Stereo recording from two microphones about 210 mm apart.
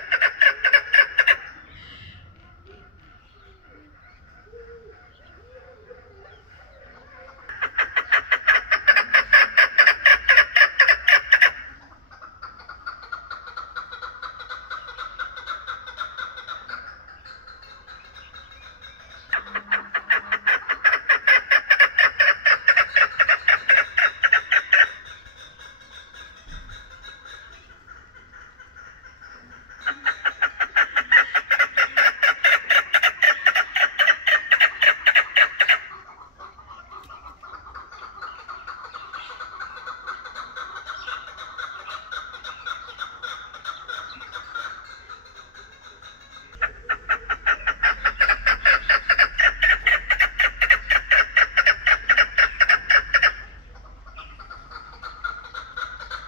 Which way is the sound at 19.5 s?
25° right (ahead or behind).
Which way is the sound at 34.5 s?
30° right (ahead or behind).